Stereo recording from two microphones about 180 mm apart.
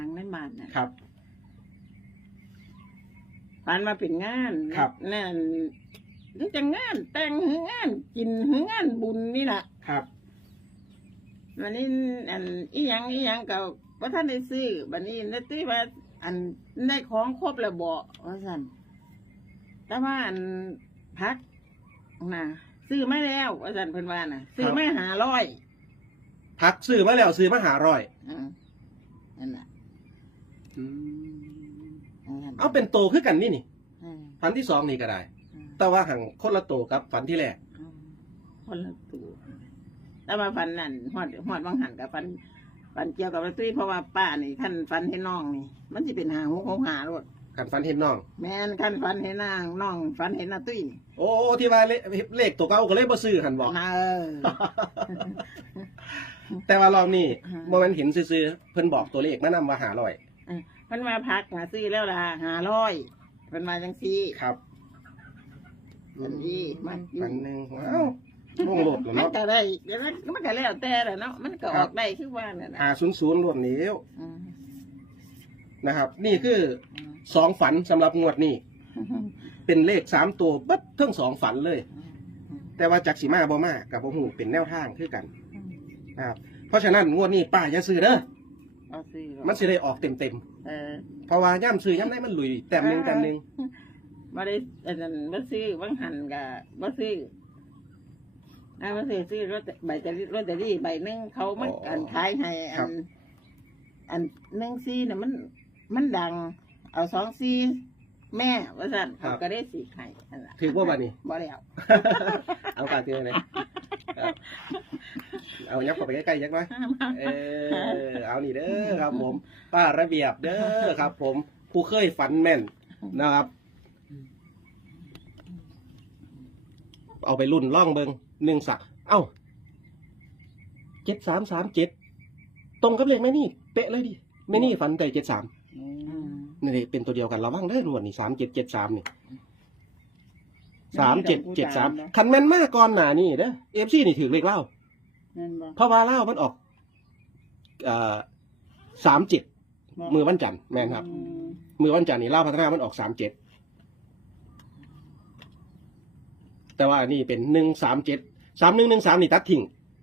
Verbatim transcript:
มันบานนะครับผ่านมาเป็นงานครับนั่นนี่จะงานแต่งหืองานกินหืองานบุญนี่แหละครับวันนี้อันอีหยังอีหยังกับว่าท่านได้ซื้อวันนี้นั่นที่ว่าอันได้ของครบแล้วบอกว่าสั่นแต่ว่าอันพักนะซื้อมาแล้วว่าสั่นเพิ่นว่าน่ะซื้อมาหาร้อยพักซื้อมาแล้วซื้อมาหาร้อยอ่านั่นแหละเอาเป็นโตขึ้นกันนี่นี่ฝันที่สองนี่ก็ได้แต่ว่าห่างคนละโตกับฝันที่แรกคนละตัวแต่ว่าฝันนั่นหอดหอดบางหันกับฝันฝันเกี่ยวกับตุ้ยเพราะว่าป้านี่ขั้นฝันเห็นน้องนี่มันจะเป็นหางหงหาโลดขั้นฝันเห็นน้องแม่นขั้นฝันเห็นนางน้องฝันเห็นนาตุ้ยโอ้ที่ว่าเลขตัวเก่าก็เลยบ่ซื้อหันบอกเออแต่ว่ารอบนี้เมื่อมันเห็นซื้อเพิ่นบอกตัวเลขแนะนำว่าหาร้อยเพิ่นมาพักหาซื้อแล้วล่ะหาร้อยเพิ่นมาจังซี่ครับอันนี้มันอันหนึ่งว้าวม่วงหลดเนาะมันก็ได้เดี๋ยวมันมันก็แล้วแต่แหละเนาะมันก็ออกได้คือว่าเนี่ยหาศูนย์ศูนย์รวมนี้นะครับนี่คือสองฝันสำหรับงวดนี้เป็นเลขสามตัวปั๊บทั้งสองฝันเลยแต่ว่าจากสีมาบ่มากับบ่หูเป็นแนวทางคือกันนะครับเพราะฉะนั้นงวดนี้ป้าอย่าซื้อเด้อมันสิได้ออกเต็มเต็มเพราะว่าย่ำซื้อย่ำได้มันหลุยแต้มหนึ่งแต้มหนึ่งมาได้อาจารย์มาซื้อบางหันกับมาซื้อนะมาซื้อซื้อรถใบจะรถจะดีใบหนึ่งเขามันอันขายให้อันอันหนึ่งซีเนี่ยมันมันดังเอาสองซีแม่ว่าสั่นเขาก็ได้สี่ไข่ถือว่าบ้านี่บ่แล้วเอาตาเตือนเลยเอายับเข้าไปใกล้ๆยักไหมเออเอานี่เด้อครับผมป้าระเบียบเด้อครับผมผู้เคยฝันแม่นนะครับเอาไปรุ่นล่องเบิงหนึ่งสักเอ้าเจ็ดสามสามเจ็ดตรงกับเลขแม่นี่เป๊ะเลยดิแม่นี่ฝันแต่เจ็ดสามนี่เป็นตัวเดียวกันเราบ้างได้หนวดนี่สามเจ็ดเจ็ดสามนี่สามเจ็ดเจ็ดสามคันแม่นมากก่อนหนานี่เด้อเอฟซีนี่ถือเลขเล่าเพราะว่าเล่ามันออกสามเจ็ดมือวันจันทร์แม่นครับมือวันจันทร์นี่เล่าพัฒนามันออกสามเจ็ดแต่ว่านี่เป็นหนึ่งสามเจ็ดสามหนึ่งหนึ่งสามนี่ตัดทิ้ง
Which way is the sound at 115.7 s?
55° right (ahead or behind).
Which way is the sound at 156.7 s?
40° right (ahead or behind).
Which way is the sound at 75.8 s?
55° right (ahead or behind).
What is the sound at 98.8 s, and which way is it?
Speech, 10° left (ahead or behind).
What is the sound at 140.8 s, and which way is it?
Speech, 40° right (ahead or behind).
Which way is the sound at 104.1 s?
15° left (ahead or behind).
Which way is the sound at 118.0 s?
55° right (ahead or behind).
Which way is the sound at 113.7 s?
5° left (ahead or behind).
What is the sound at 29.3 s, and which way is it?
Speech, 15° left (ahead or behind).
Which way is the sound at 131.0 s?
30° right (ahead or behind).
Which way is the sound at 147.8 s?
35° right (ahead or behind).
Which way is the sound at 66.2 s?
20° left (ahead or behind).